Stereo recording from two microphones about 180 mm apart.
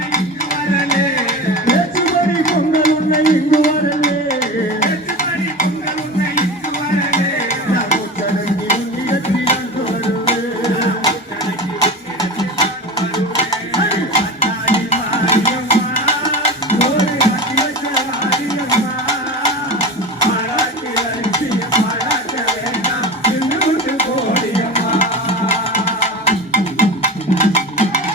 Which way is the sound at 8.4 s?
40° left (ahead or behind).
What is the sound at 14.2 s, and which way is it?
Music, 35° left (ahead or behind).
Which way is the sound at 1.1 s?
50° left (ahead or behind).